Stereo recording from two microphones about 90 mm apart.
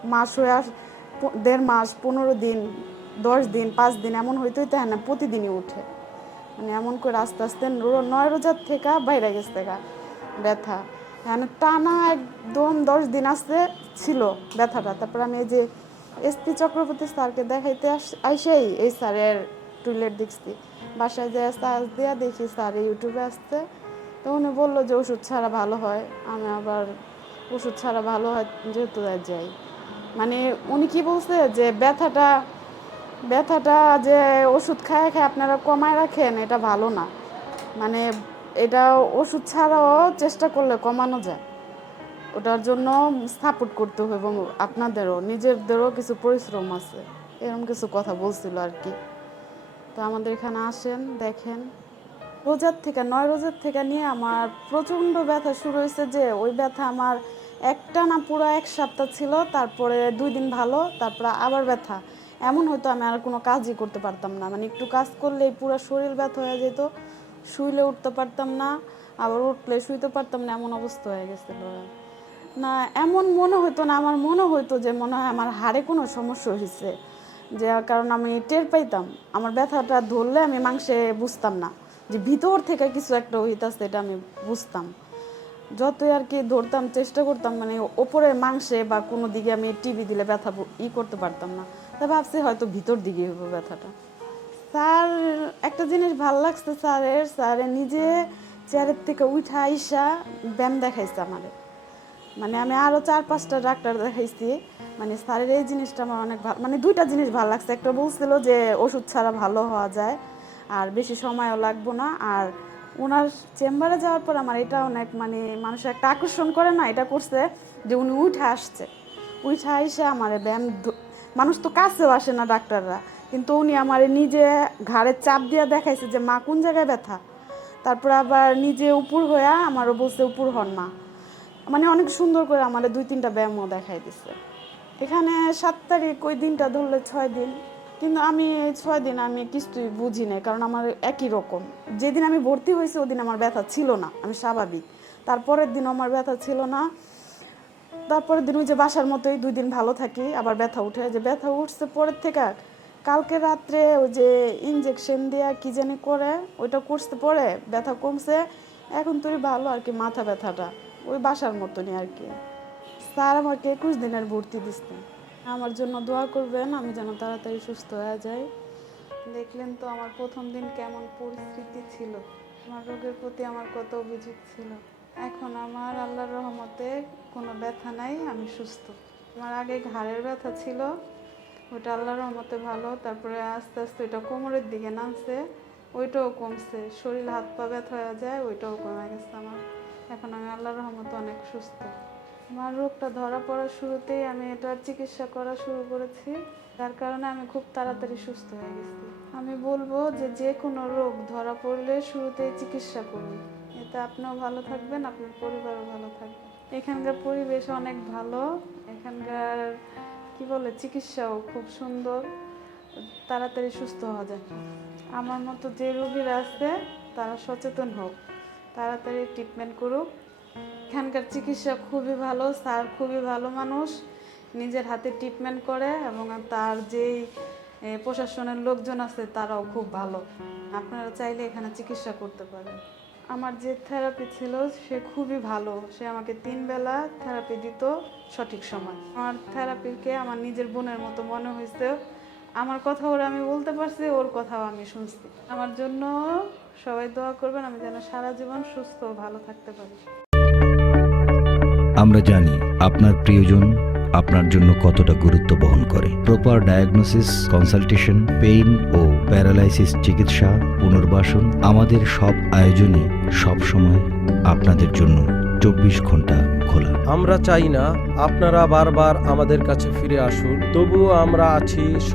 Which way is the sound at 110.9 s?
25° left (ahead or behind).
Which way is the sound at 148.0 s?
35° left (ahead or behind).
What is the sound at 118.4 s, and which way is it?
A woman's voice, 35° left (ahead or behind).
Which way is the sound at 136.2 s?
25° left (ahead or behind).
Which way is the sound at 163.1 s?
40° left (ahead or behind).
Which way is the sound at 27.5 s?
35° left (ahead or behind).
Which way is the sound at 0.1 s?
30° left (ahead or behind).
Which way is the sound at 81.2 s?
35° left (ahead or behind).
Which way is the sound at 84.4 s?
35° left (ahead or behind).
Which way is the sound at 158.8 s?
40° left (ahead or behind).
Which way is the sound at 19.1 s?
55° left (ahead or behind).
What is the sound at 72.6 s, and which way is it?
A woman's voice, 40° left (ahead or behind).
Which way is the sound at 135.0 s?
40° left (ahead or behind).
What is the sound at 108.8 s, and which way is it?
A woman's voice, 20° left (ahead or behind).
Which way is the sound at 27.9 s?
45° left (ahead or behind).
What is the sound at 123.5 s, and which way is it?
A woman's voice, 20° left (ahead or behind).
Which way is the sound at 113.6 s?
25° left (ahead or behind).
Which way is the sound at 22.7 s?
40° left (ahead or behind).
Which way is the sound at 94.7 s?
40° left (ahead or behind).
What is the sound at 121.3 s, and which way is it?
A woman's voice, 30° left (ahead or behind).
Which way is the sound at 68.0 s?
40° left (ahead or behind).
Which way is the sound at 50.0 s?
45° left (ahead or behind).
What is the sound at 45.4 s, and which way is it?
A woman's voice, 35° left (ahead or behind).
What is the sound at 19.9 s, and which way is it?
Speech, 40° left (ahead or behind).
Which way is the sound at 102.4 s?
40° left (ahead or behind).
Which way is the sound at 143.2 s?
40° left (ahead or behind).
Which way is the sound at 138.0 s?
40° left (ahead or behind).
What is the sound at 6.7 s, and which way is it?
Speech, 40° left (ahead or behind).